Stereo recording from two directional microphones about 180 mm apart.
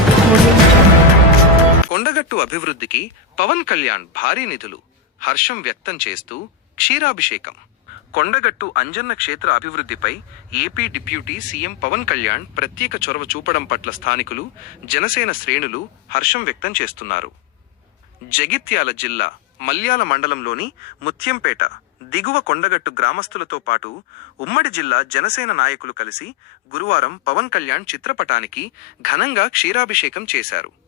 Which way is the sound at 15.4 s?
55° left (ahead or behind).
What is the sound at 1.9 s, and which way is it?
Speech, 55° left (ahead or behind).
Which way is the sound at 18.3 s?
55° left (ahead or behind).